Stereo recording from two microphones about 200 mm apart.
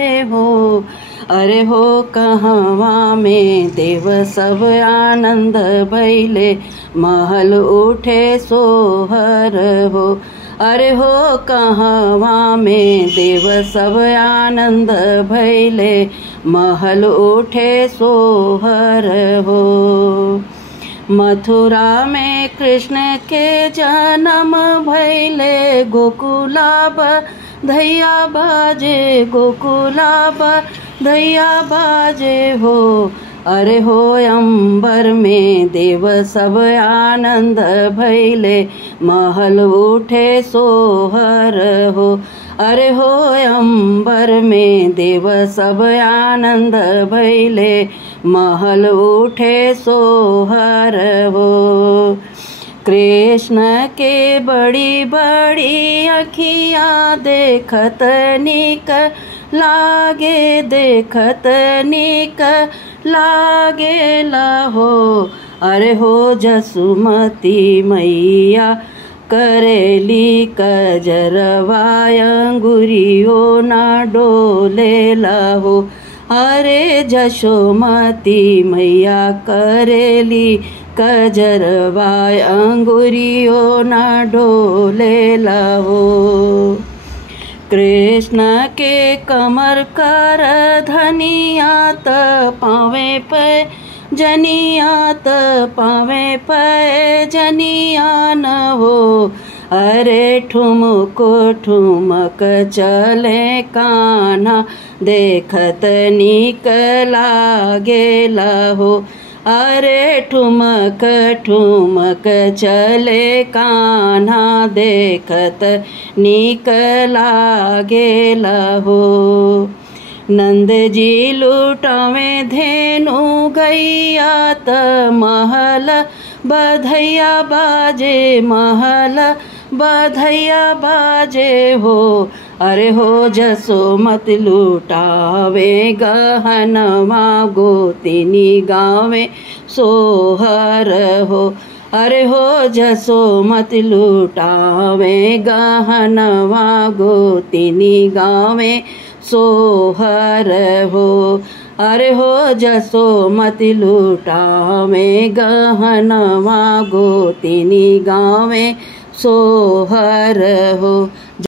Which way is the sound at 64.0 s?
55° left (ahead or behind).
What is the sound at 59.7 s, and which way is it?
Mantra, 45° left (ahead or behind).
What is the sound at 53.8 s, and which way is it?
Mantra, 45° left (ahead or behind).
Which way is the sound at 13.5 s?
45° left (ahead or behind).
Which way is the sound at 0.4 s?
55° left (ahead or behind).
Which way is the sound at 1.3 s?
45° left (ahead or behind).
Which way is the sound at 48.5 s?
45° left (ahead or behind).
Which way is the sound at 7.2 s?
50° left (ahead or behind).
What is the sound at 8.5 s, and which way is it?
Music, 45° left (ahead or behind).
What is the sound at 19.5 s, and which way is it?
Music, 40° left (ahead or behind).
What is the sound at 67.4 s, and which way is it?
Mantra, 40° right (ahead or behind).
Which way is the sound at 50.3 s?
50° left (ahead or behind).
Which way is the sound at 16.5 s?
50° left (ahead or behind).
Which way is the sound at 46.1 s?
45° left (ahead or behind).